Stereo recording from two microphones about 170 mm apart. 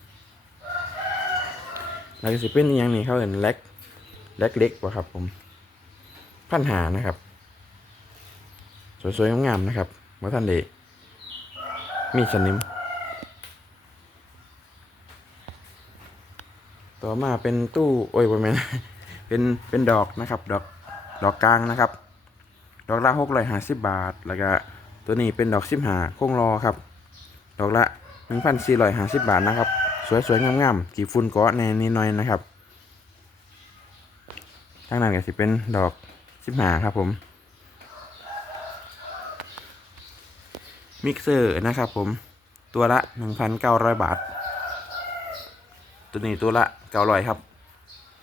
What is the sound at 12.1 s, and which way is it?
Speech, 10° left (ahead or behind).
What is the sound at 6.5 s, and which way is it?
Speech, 5° left (ahead or behind).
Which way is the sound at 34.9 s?
15° left (ahead or behind).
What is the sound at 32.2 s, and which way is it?
Speech, 20° left (ahead or behind).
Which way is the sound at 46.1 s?
Centre (ahead or behind).